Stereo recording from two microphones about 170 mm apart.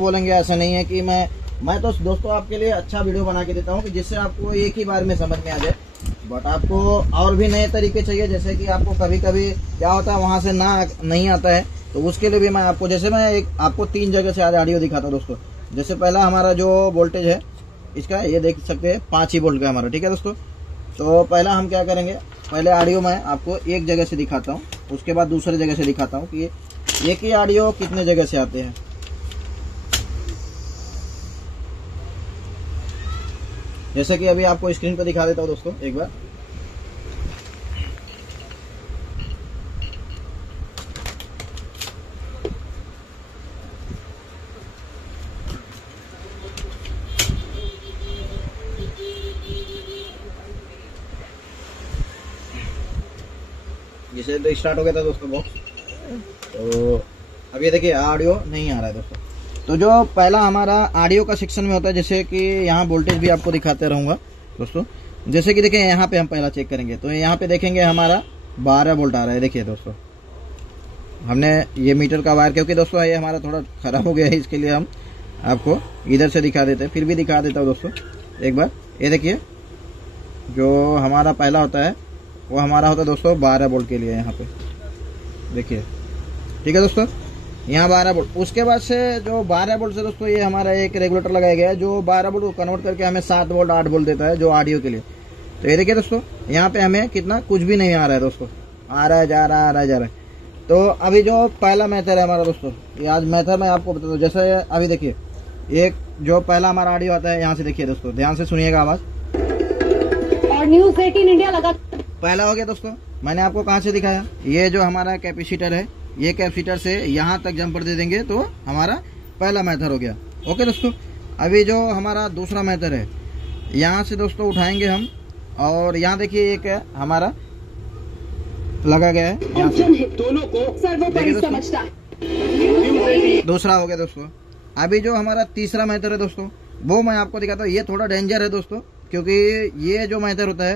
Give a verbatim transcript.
बोलेंगे ऐसा नहीं है कि मैं मैं तो दोस्तों आपके लिए अच्छा वीडियो बना के देता हूँ कि जिससे आपको एक ही बार में समझ में आ जाए। बट आपको और भी नए तरीके चाहिए, जैसे कि आपको कभी कभी क्या होता है वहाँ से ना नहीं आता है, तो उसके लिए भी मैं आपको जैसे मैं एक आपको तीन जगह से आज ऑडियो दिखाता हूँ दोस्तों। जैसे पहला हमारा जो वोल्टेज है इसका ये देख सकते हैं पाँच ही वोल्ट का हमारा, ठीक है दोस्तों। तो पहला हम क्या करेंगे, पहले ऑडियो मैं आपको एक जगह से दिखाता हूँ, उसके बाद दूसरे जगह से दिखाता हूँ कि एक ही ऑडियो कितने जगह से आते हैं। जैसे कि अभी आपको स्क्रीन पर दिखा देता हूँ दोस्तों एक बार। जैसे तो स्टार्ट हो गया था दोस्तों बॉक्स, तो अब ये देखिए ऑडियो नहीं आ रहा है दोस्तों। तो जो पहला हमारा ऑडियो का सेक्शन में होता है, जैसे कि यहाँ वोल्टेज भी आपको दिखाते रहूँगा दोस्तों। जैसे कि देखिए यहाँ पे हम पहला चेक करेंगे, तो यहाँ पे देखेंगे हमारा बारह वोल्ट आ रहा है। देखिए दोस्तों हमने ये मीटर का वायर, क्योंकि दोस्तों ये हमारा थोड़ा ख़राब हो गया है, इसके लिए हम आपको इधर से दिखा देते हैं। फिर भी दिखा देता हूँ दोस्तों एक बार। ये देखिए जो हमारा पहला होता है वो हमारा होता है दोस्तों बारह वोल्ट के लिए, यहाँ पे देखिए, ठीक है दोस्तों, यहाँ बारह वोल्ट। उसके बाद से जो बारह वोल्ट से दोस्तों ये हमारा एक रेगुलेटर लगाया गया है जो बारह वोल्ट को कन्वर्ट करके हमें सात वोल्ट आठ वोल्ट देता है जो ऑडियो के लिए। तो ये देखिए दोस्तों यहाँ पे हमें कितना कुछ भी नहीं आ रहा है दोस्तों, आ रहा है जा रहा है आ रहा है जा रहा है। तो अभी जो पहला मेथड है हमारा दोस्तों, ये आज मेथड मैं आपको बताता हूँ। जैसे अभी देखिए एक जो पहला हमारा ऑडियो आता है, यहाँ से देखिए दोस्तों, ध्यान से सुनिएगा आवाज। और न्यूज़ एटीन इंडिया लगा पहला हो गया दोस्तों। मैंने आपको कहाँ से दिखाया, ये जो हमारा कैपेसिटर है, ये कैपेसिटर से यहाँ तक जंपर दे देंगे तो हमारा पहला मेथड हो गया। ओके दोस्तों, अभी जो हमारा दूसरा मेथड है, यहाँ से दोस्तों उठाएंगे हम, और यहाँ देखिए एक हमारा लगा गया है, यहाँ से दोनों को समझता है। दूसरा हो गया दोस्तों। अभी जो हमारा तीसरा मेथड है दोस्तों, वो मैं आपको दिखाता हूँ। ये थोड़ा डेंजर है दोस्तों, क्योंकि ये जो मेथड होता है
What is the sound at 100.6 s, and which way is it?
A man's voice, 45° right (ahead or behind).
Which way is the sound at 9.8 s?
35° right (ahead or behind).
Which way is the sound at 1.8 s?
30° right (ahead or behind).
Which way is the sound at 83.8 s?
55° right (ahead or behind).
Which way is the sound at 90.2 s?
45° right (ahead or behind).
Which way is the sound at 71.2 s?
65° right (ahead or behind).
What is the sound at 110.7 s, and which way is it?
A woman's voice, centre (ahead or behind).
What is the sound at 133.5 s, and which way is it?
A man's voice, 70° right (ahead or behind).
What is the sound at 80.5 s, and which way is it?
Speech, 70° right (ahead or behind).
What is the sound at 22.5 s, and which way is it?
Speech, 30° right (ahead or behind).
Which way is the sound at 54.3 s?
25° right (ahead or behind).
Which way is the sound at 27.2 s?
40° right (ahead or behind).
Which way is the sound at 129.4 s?
Centre (ahead or behind).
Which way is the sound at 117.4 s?
60° right (ahead or behind).